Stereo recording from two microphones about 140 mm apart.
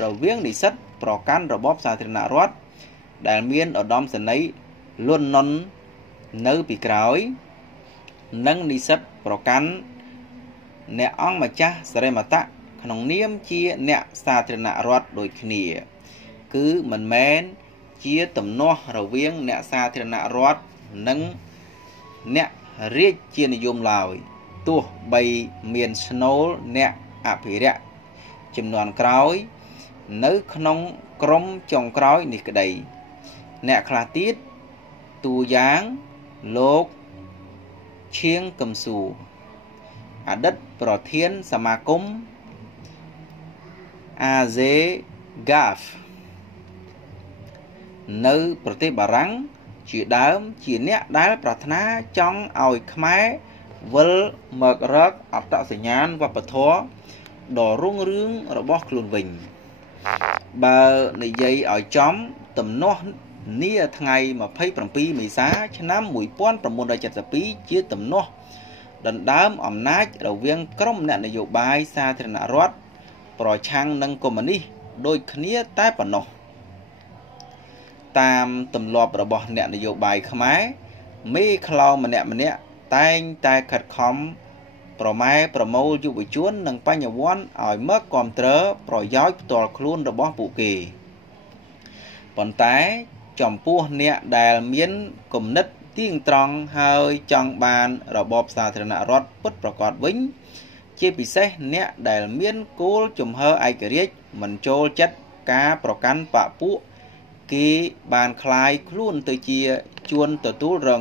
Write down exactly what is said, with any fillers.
rồi viếng đi sắt pro can rồi bóp xa thiên nạ rót đại miên ở đom sân ấy luôn non nấu bị cõi nâng đi sắt pro can nè ong mà cha sẽ mà ta khổng niêm chia nè xa thiên nạ rót đôi khỉ cứ mình mến chia tầm no rồi viếng nè xa thiên nạ rót nâng nè riết chia này dùng lòi tua bay miền snow nè à phí rẹ chùm đoàn cõi nấu khổng crom trong cõi này cái đầy nè khá tiết tu giáng lốt chiêng cầm xù à đất pro thiên sa ma cung a dê gaf nơi pro tế bà răng chỉ đám chỉ nét đá pratna trong ỏi khmái vơ mực rớt ập tạo sỉ nhán và bật thó đỏ rung rương rồi bóc luôn vinh bà này dây ở chóm tầm nó nia ngày mà thấy bằng pi mì xá cho năm mũi pon bằng môn đại chặt pí chia tầm nó đần đám ẩm nát đầu viên crom nè này dụ bài xa thì nạ rót pro trang nâng của mình đi đôi khía tái bản nó tam tầm lọp rồi bỏ nè này dụ bài khmái mấy khlau mà nè mà nè tay tay khật khom pro mai pro mâu dụ bị chuốn nâng pa nhà vốn ở mất còn trớ pro giói toàn luôn rồi bỏ phụ kỳ còn tái chồng pua nè đài miến cùng nít tiếng tròn hơi trong bàn rồi bóp xa thì nạ rót bấtប្រកបវិញជាពិសេសអ្នកដែលមានគោលជំហរឯករាជ្យមិនចូលចិត្តការប្រកាន់បពួកគេបានคล้ายខ្លួនទៅជាជួនទទួលរង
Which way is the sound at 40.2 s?
55° left (ahead or behind).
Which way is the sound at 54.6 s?
60° left (ahead or behind).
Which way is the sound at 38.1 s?
55° left (ahead or behind).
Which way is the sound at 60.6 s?
60° left (ahead or behind).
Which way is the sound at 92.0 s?
60° left (ahead or behind).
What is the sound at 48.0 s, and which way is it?
A man's voice, 55° left (ahead or behind).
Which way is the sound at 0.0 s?
55° left (ahead or behind).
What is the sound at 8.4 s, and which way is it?
Speech, 50° left (ahead or behind).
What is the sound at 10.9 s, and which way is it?
Speech, 50° left (ahead or behind).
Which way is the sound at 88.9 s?
55° left (ahead or behind).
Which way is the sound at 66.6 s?
55° left (ahead or behind).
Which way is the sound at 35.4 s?
55° left (ahead or behind).